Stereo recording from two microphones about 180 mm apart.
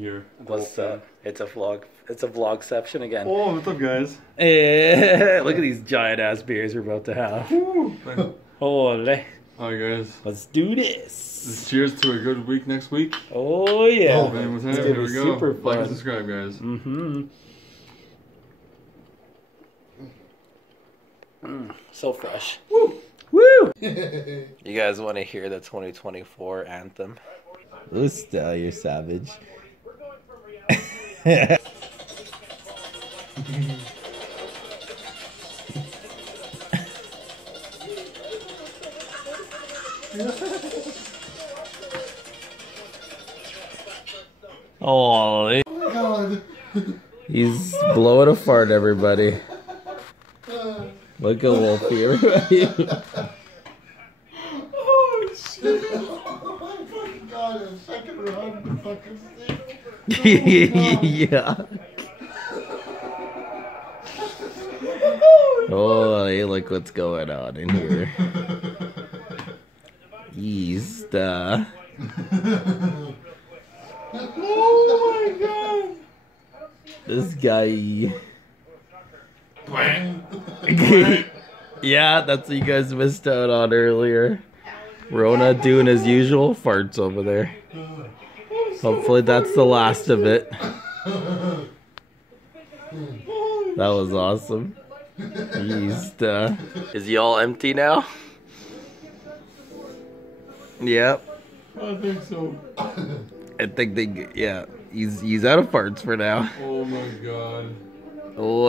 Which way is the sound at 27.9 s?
40° right (ahead or behind).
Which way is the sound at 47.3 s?
20° left (ahead or behind).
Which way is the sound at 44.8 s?
5° right (ahead or behind).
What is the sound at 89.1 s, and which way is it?
A man's voice, centre (ahead or behind).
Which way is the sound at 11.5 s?
15° left (ahead or behind).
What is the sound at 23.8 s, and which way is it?
Speech, 50° left (ahead or behind).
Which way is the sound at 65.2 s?
5° left (ahead or behind).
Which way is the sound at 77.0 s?
20° left (ahead or behind).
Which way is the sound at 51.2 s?
30° left (ahead or behind).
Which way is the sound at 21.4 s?
15° left (ahead or behind).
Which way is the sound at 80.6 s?
20° left (ahead or behind).